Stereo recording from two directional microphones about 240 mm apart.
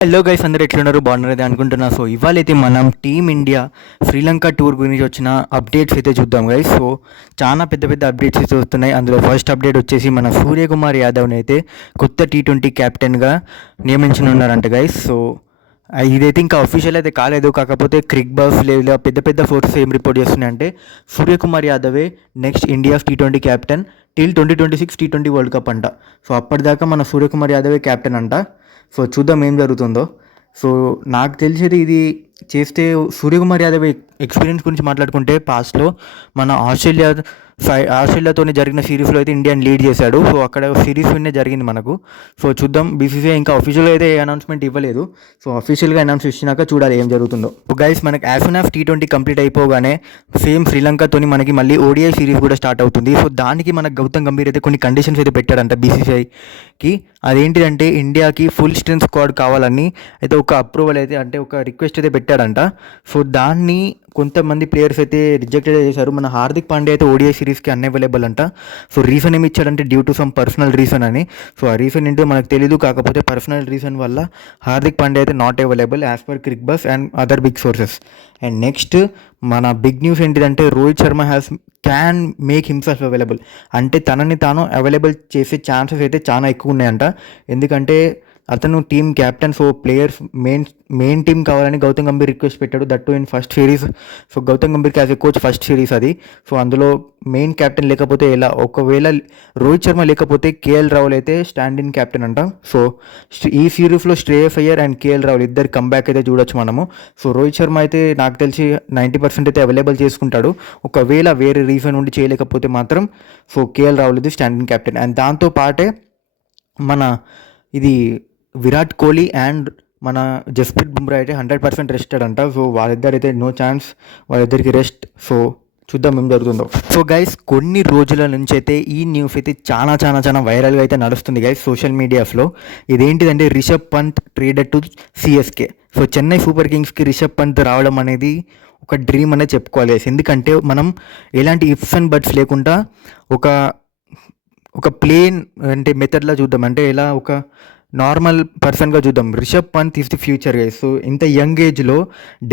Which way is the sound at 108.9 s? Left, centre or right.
Left.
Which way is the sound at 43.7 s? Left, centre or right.
Left.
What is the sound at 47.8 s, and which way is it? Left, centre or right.
Speech, left.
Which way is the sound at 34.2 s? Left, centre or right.
Left.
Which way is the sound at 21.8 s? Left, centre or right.
Left.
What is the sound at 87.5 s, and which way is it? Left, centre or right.
Speech, left.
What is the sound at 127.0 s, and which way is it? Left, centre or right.
Speech, left.